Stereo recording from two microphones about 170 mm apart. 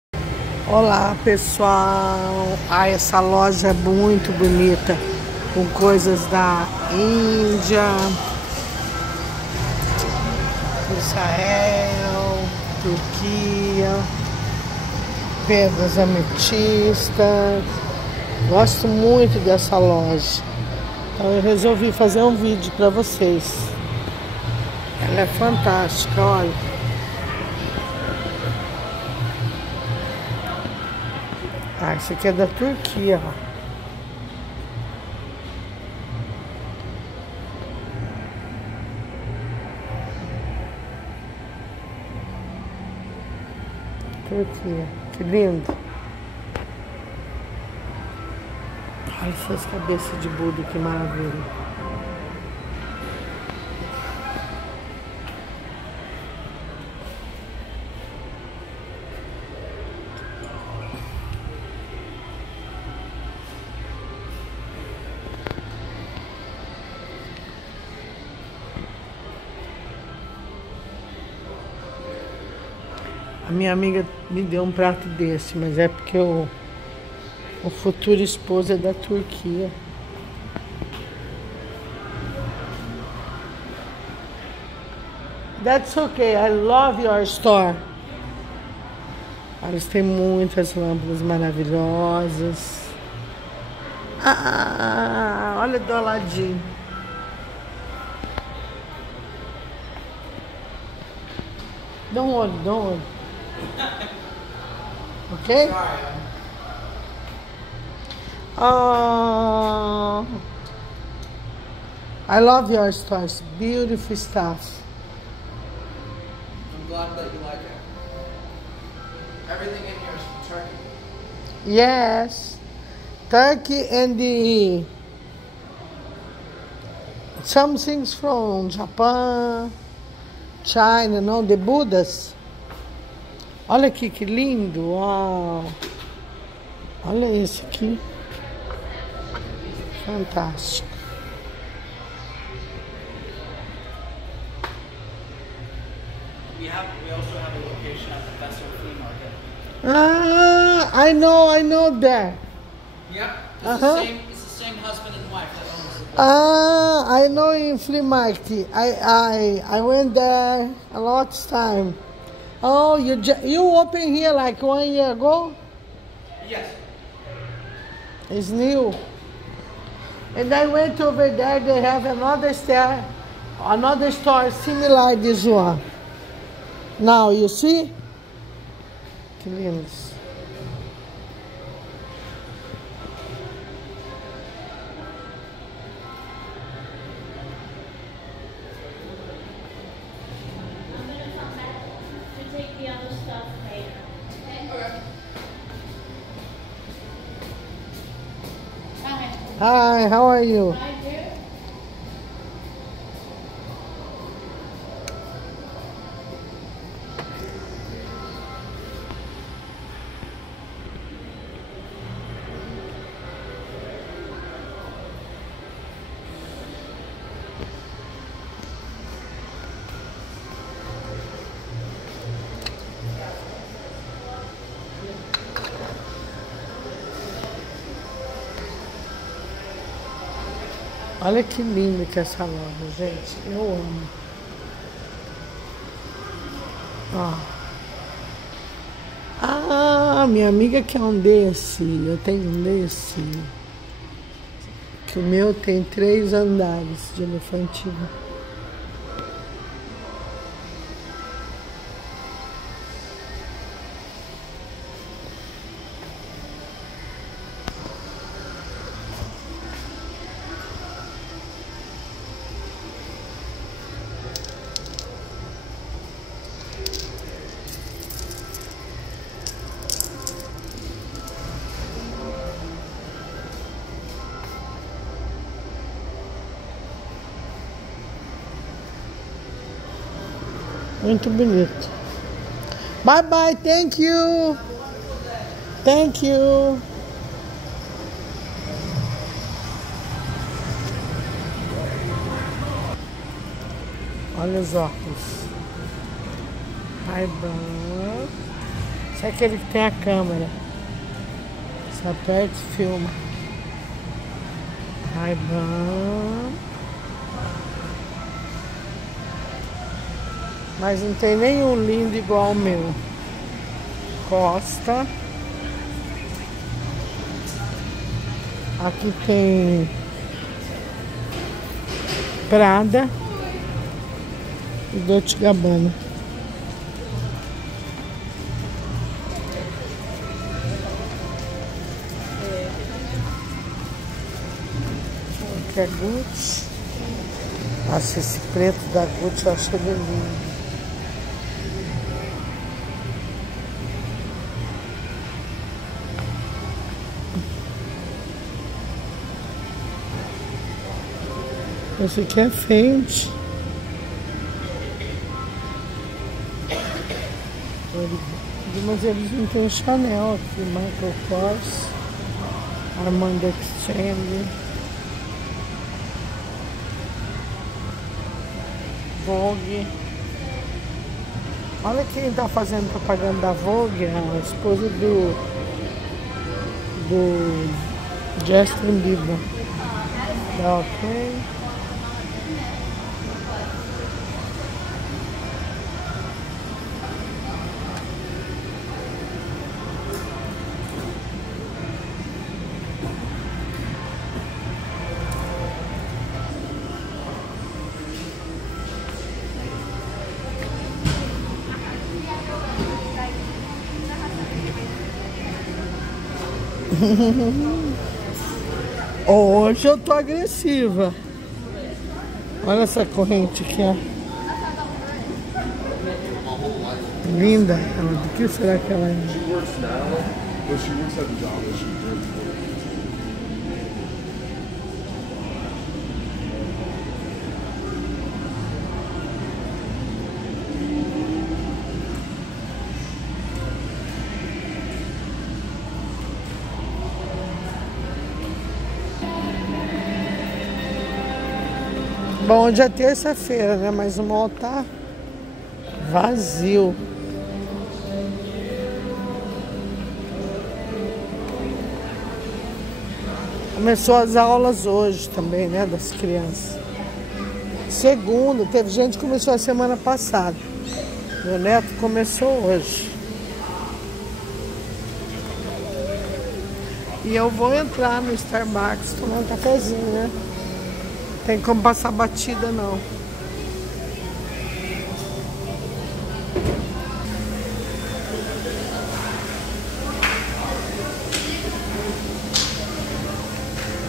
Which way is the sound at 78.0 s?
35° right (ahead or behind).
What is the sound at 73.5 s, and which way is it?
Speech, 15° right (ahead or behind).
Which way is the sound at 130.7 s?
30° right (ahead or behind).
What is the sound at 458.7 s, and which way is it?
A woman's voice, 35° right (ahead or behind).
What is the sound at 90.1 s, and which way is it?
Speech, 35° right (ahead or behind).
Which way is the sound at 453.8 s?
20° right (ahead or behind).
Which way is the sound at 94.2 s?
25° right (ahead or behind).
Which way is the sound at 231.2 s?
15° right (ahead or behind).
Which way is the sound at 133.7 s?
25° right (ahead or behind).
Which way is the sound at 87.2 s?
45° right (ahead or behind).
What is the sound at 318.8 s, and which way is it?
Speech, 30° right (ahead or behind).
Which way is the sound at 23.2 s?
30° right (ahead or behind).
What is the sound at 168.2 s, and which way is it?
Speech, 20° right (ahead or behind).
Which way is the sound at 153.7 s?
30° right (ahead or behind).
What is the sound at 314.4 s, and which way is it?
Speech, 10° right (ahead or behind).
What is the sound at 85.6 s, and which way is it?
A woman's voice, 20° right (ahead or behind).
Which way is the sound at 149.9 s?
45° right (ahead or behind).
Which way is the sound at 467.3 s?
Centre (ahead or behind).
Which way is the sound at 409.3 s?
15° right (ahead or behind).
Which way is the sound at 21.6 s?
35° right (ahead or behind).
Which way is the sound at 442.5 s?
10° right (ahead or behind).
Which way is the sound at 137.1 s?
35° right (ahead or behind).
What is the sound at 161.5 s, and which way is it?
Speech, 30° right (ahead or behind).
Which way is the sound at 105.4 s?
25° right (ahead or behind).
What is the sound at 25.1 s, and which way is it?
Speech, 20° right (ahead or behind).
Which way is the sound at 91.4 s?
10° right (ahead or behind).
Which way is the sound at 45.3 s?
15° right (ahead or behind).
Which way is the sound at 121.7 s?
10° right (ahead or behind).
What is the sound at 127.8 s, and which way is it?
Speech, 10° right (ahead or behind).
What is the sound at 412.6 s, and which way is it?
Speech, 10° right (ahead or behind).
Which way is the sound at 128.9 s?
15° left (ahead or behind).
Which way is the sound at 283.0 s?
35° right (ahead or behind).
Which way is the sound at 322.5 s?
5° left (ahead or behind).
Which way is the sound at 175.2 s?
30° right (ahead or behind).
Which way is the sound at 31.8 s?
20° right (ahead or behind).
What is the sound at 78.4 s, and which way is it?
A woman's voice, 20° right (ahead or behind).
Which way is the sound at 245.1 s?
30° right (ahead or behind).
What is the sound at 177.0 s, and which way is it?
Speech, 35° right (ahead or behind).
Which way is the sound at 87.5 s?
30° right (ahead or behind).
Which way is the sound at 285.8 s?
40° right (ahead or behind).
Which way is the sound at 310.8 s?
20° right (ahead or behind).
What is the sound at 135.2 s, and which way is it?
A woman's voice, 20° right (ahead or behind).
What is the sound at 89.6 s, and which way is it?
Speech, 20° right (ahead or behind).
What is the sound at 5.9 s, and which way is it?
Speech, 10° right (ahead or behind).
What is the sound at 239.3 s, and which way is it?
A woman's voice, 30° right (ahead or behind).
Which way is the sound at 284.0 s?
15° right (ahead or behind).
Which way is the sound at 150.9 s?
45° right (ahead or behind).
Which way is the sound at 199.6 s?
35° right (ahead or behind).